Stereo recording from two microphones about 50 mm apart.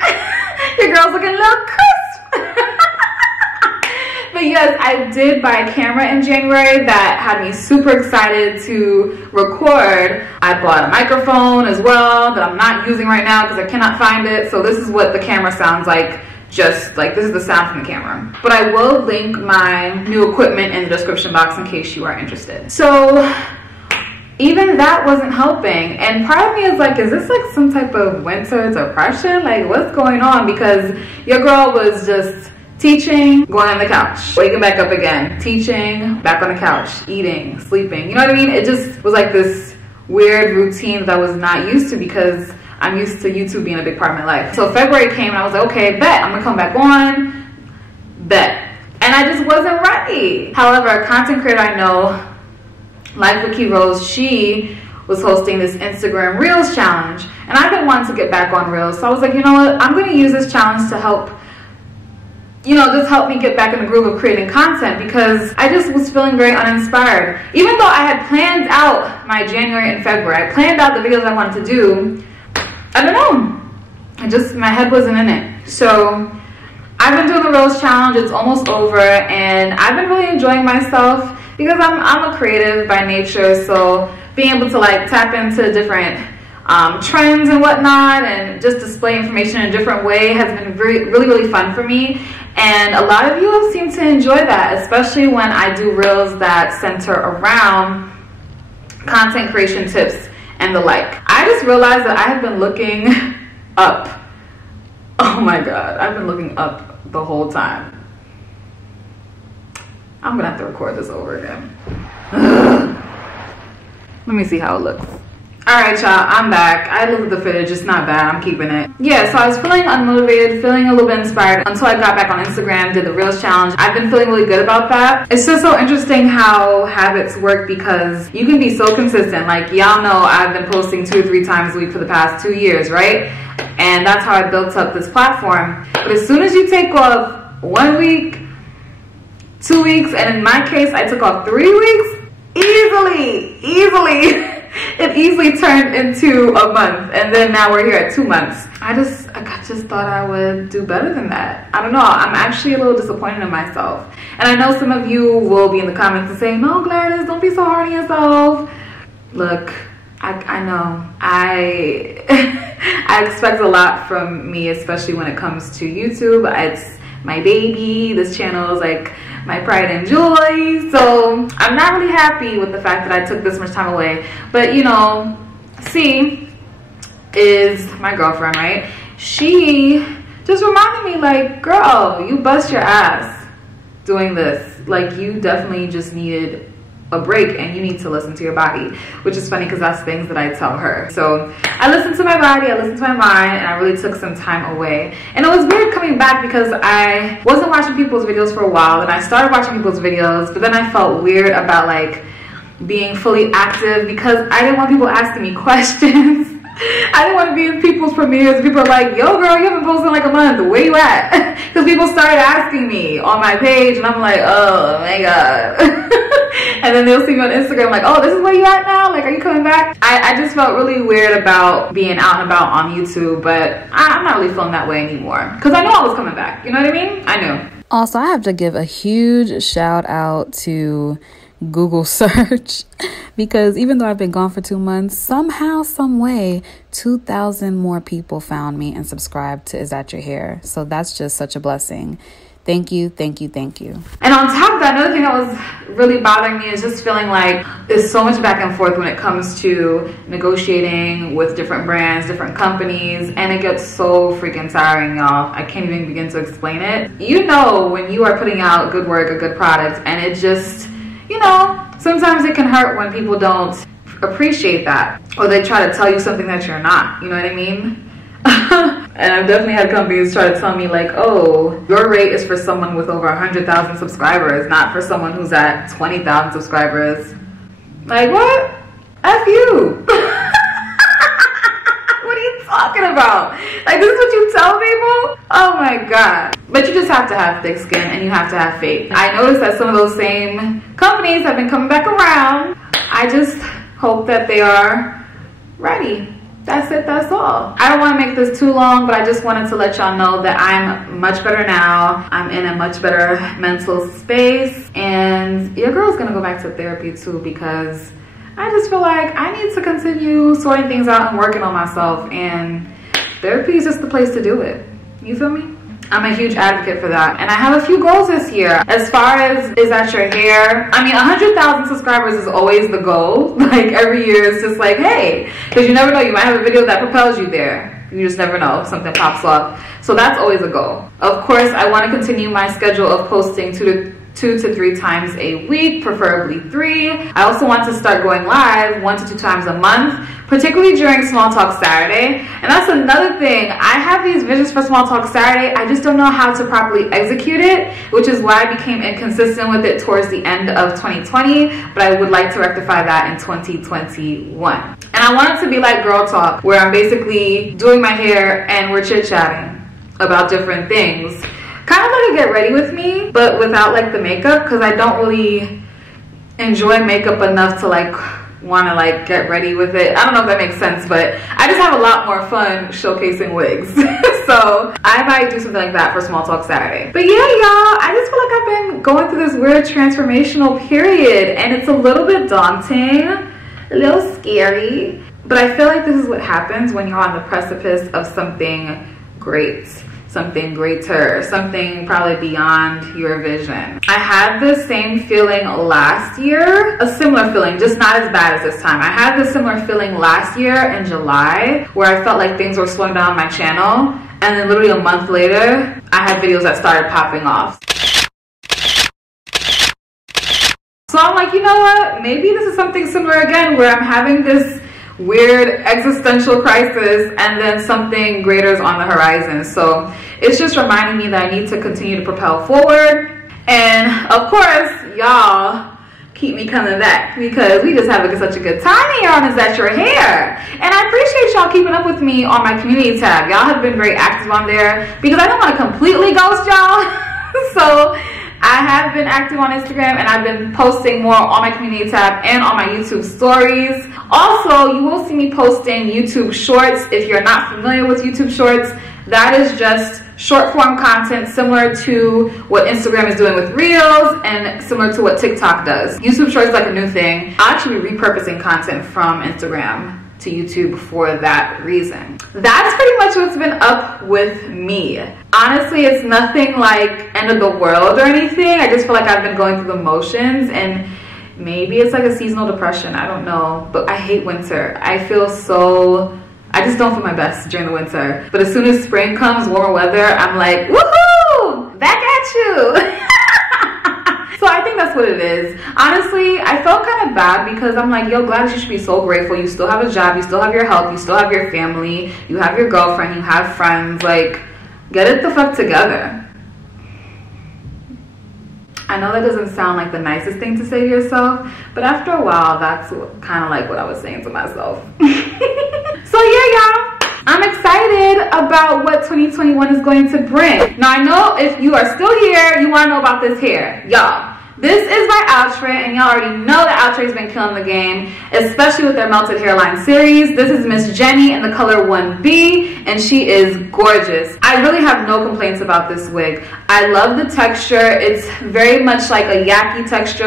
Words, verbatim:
Your girl's looking a little crisp. But yes, I did buy a camera in January that had me super excited to record. I bought a microphone as well that I'm not using right now because I cannot find it. So this is what the camera sounds like. Just like this is the sound from the camera. But I will link my new equipment in the description box in case you are interested. So even that wasn't helping, and part of me is like, is this like some type of winter depression? Like, what's going on? Because your girl was just teaching, going on the couch, waking back up again, teaching, back on the couch, eating, sleeping. You know what I mean? It just was like this weird routine that I was not used to because I'm used to YouTube being a big part of my life. So February came and I was like, okay, bet, I'm gonna come back on, bet. And I just wasn't ready. However, a content creator I know, like Ricky Rose, she was hosting this Instagram Reels challenge. And I've been wanting to get back on Reels. So I was like, you know what? I'm gonna use this challenge to help, you know, just help me get back in the groove of creating content because I just was feeling very uninspired. Even though I had planned out my January and February, I planned out the videos I wanted to do, I don't know. I just, my head wasn't in it. So I've been doing the Reels challenge. It's almost over and I've been really enjoying myself because I'm, I'm a creative by nature. So being able to like tap into different um, trends and whatnot and just display information in a different way has been really, really, really fun for me. And a lot of you have seemed to enjoy that, especially when I do Reels that center around content creation tips and the like. I just realized that I have been looking up. Oh my God, I've been looking up the whole time. I'm gonna have to record this over again. Ugh. Let me see how it looks. All right, y'all, I'm back. I looked at the footage, it's not bad, I'm keeping it. Yeah, so I was feeling unmotivated, feeling a little bit inspired until I got back on Instagram, did the Reels challenge. I've been feeling really good about that. It's just so interesting how habits work because you can be so consistent. Like, y'all know I've been posting two or three times a week for the past two years, right? And that's how I built up this platform. But as soon as you take off one week, two weeks, and in my case, I took off three weeks, easily, easily. It easily turned into a month, and then now we're here at two months. I just, I just thought I would do better than that. I don't know. I'm actually a little disappointed in myself. And I know some of you will be in the comments and say, no, Gladys, don't be so hard on yourself. Look, I, I know. I, I expect a lot from me, especially when it comes to YouTube. It's my baby. This channel is like my pride and joy. So I'm not really happy with the fact that I took this much time away. But you know, C is my girlfriend, right? She just reminded me like, girl, you bust your ass doing this. Like, you definitely just needed a break and you need to listen to your body, which is funny because that's things that I tell her. So I listened to my body, I listened to my mind, and I really took some time away. And it was weird coming back because I wasn't watching people's videos for a while, and I started watching people's videos, but then I felt weird about like being fully active because I didn't want people asking me questions. I didn't want to be in people's premieres. People are like, yo girl, you haven't posted in like a month, where you at? Because people started asking me on my page and I'm like, oh my God. And then they'll see me on Instagram like, oh, this is where you at now? Like, are you coming back? I, I just felt really weird about being out and about on YouTube, but I, I'm not really feeling that way anymore. Because I know I was coming back, you know what I mean? I knew. Also, I have to give a huge shout out to Google search because even though I've been gone for two months, somehow, some way, two thousand more people found me and subscribed to Is That Your Hair? So that's just such a blessing. Thank you, thank you, thank you. And on top of that, another thing that was really bothering me is just feeling like there's so much back and forth when it comes to negotiating with different brands, different companies, and it gets so freaking tiring, y'all. I can't even begin to explain it. You know when you are putting out good work, a good product, and it just, you know, sometimes it can hurt when people don't appreciate that, or they try to tell you something that you're not, you know what I mean? And I've definitely had companies try to tell me like, oh, your rate is for someone with over one hundred thousand subscribers, not for someone who's at twenty thousand subscribers. Like, what? F you. What are you talking about? Like, this is what you tell people? Oh my God. But you just have to have thick skin and you have to have faith. I noticed that some of those same companies have been coming back around. I just hope that they are ready. That's it, that's all. I don't want to make this too long, but I just wanted to let y'all know that I'm much better now. I'm in a much better mental space, and your girl's gonna go back to therapy too, because I just feel like I need to continue sorting things out and working on myself, and therapy is just the place to do it. You feel me? I'm a huge advocate for that. And I have a few goals this year. As far as, is that your hair? I mean, one hundred thousand subscribers is always the goal. Like, every year it's just like, hey, because you never know, you might have a video that propels you there. You just never know if something pops off. So that's always a goal. Of course, I want to continue my schedule of posting two to two to three times a week, preferably three. I also want to start going live one to two times a month, particularly during Small Talk Saturday. And that's another thing. I have these visions for Small Talk Saturday. I just don't know how to properly execute it, which is why I became inconsistent with it towards the end of twenty twenty. But I would like to rectify that in twenty twenty-one. And I want it to be like Girl Talk, where I'm basically doing my hair and we're chit-chatting about different things. Kind of like a get ready with me, but without like the makeup, because I don't really enjoy makeup enough to like want to like get ready with it. I don't know if that makes sense, but I just have a lot more fun showcasing wigs. So I might do something like that for Small Talk Saturday. But yeah, y'all, I just feel like I've been going through this weird transformational period, and it's a little bit daunting, a little scary, but I feel like this is what happens when you're on the precipice of something great. Something greater, something probably beyond your vision. I had this same feeling last year, a similar feeling, just not as bad as this time. I had this similar feeling last year in July, where I felt like things were slowing down on my channel, and then literally a month later, I had videos that started popping off. So I'm like, you know what? Maybe this is something similar again, where I'm having this weird existential crisis and then something greater is on the horizon. So it's just reminding me that I need to continue to propel forward. And of course, y'all keep me coming back, because we just have such a good time here on Is That Your Hair? And I appreciate y'all keeping up with me on my community tab. Y'all have been very active on there, because I don't want to completely ghost y'all. So I have been active on Instagram, and I've been posting more on my community tab and on my YouTube stories. Also, you will see me posting YouTube shorts. If you're not familiar with YouTube shorts, that is just short form content similar to what Instagram is doing with Reels and similar to what TikTok does. YouTube shorts is like a new thing. I'll actually be repurposing content from Instagram to YouTube for that reason. That's pretty much what's been up with me. Honestly, it's nothing like end of the world or anything. I just feel like I've been going through the motions, and maybe it's like a seasonal depression. I don't know, but I hate winter. I feel so, I just don't feel my best during the winter. But as soon as spring comes, warmer weather, I'm like, woohoo, back at you. So I think that's what it is. Honestly, I felt kind of bad, because I'm like, yo, Gladys, you should be so grateful. You still have a job, you still have your health, you still have your family, you have your girlfriend, you have friends. Like, get it the fuck together. I know that doesn't sound like the nicest thing to say to yourself, but after a while, that's kind of like what I was saying to myself. So yeah, y'all, I'm excited about what twenty twenty-one is going to bring. Now, I know if you are still here, you want to know about this hair. Y'all, this is my outfit, and y'all already know that Outre has been killing the game, especially with their Melted Hairline series. This is Miss Jenny in the color one B, and she is gorgeous. I really have no complaints about this wig. I love the texture. It's very much like a yaki texture,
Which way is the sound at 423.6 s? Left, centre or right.
Centre.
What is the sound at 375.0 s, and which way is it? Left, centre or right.
A woman's voice, centre.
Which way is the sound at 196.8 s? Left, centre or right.
Centre.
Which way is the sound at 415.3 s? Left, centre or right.
Centre.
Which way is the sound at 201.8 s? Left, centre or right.
Right.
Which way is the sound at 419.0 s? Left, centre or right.
Centre.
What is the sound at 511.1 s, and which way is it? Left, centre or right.
Speech, right.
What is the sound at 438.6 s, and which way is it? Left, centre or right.
A woman's voice, centre.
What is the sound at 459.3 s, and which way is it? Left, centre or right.
A woman's voice, right.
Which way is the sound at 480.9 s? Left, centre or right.
Centre.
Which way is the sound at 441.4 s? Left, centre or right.
Right.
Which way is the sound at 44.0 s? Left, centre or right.
Centre.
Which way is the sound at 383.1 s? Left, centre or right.
Centre.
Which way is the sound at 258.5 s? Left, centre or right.
Centre.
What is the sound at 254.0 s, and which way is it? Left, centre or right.
Speech, right.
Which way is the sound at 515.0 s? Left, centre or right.
Centre.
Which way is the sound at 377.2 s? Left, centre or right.
Centre.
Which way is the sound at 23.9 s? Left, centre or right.
Right.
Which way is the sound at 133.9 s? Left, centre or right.
Centre.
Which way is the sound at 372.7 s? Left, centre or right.
Right.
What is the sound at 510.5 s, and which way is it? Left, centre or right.
Speech, centre.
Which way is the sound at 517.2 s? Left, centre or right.
Right.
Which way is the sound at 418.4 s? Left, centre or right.
Right.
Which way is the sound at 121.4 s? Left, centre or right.
Centre.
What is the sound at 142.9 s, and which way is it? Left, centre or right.
A woman's voice, centre.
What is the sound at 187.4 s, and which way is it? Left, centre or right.
Speech, right.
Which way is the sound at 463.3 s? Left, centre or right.
Right.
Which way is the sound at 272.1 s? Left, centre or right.
Centre.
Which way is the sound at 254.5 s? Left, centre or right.
Centre.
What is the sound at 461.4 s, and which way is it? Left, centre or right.
Speech, centre.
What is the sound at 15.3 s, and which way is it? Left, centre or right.
Speech, centre.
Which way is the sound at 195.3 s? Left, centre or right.
Centre.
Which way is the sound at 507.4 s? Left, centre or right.
Centre.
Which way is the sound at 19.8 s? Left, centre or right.
Right.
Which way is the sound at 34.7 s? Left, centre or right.
Right.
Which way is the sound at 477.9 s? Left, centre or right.
Centre.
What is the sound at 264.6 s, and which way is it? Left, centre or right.
A woman's voice, centre.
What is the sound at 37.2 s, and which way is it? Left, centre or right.
A woman's voice, right.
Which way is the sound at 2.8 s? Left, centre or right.
Centre.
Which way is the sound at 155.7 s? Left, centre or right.
Right.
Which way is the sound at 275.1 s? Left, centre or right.
Right.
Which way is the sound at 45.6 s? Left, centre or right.
Centre.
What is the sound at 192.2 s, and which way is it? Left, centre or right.
Speech, centre.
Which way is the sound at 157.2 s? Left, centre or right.
Centre.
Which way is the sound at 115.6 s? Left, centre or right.
Centre.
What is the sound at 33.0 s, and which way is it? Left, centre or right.
A woman's voice, right.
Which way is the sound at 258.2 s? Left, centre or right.
Centre.